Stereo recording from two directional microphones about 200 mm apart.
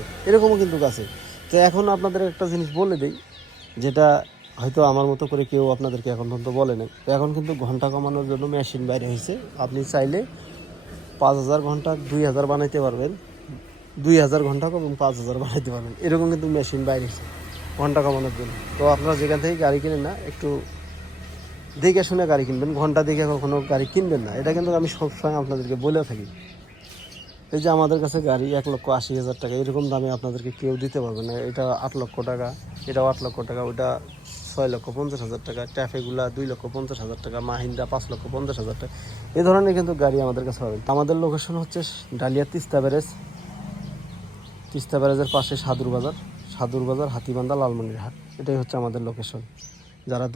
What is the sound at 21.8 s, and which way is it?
A man's voice, 20° right (ahead or behind).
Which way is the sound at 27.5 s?
25° right (ahead or behind).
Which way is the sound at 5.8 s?
20° right (ahead or behind).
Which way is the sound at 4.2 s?
30° right (ahead or behind).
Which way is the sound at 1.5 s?
40° right (ahead or behind).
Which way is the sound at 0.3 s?
25° right (ahead or behind).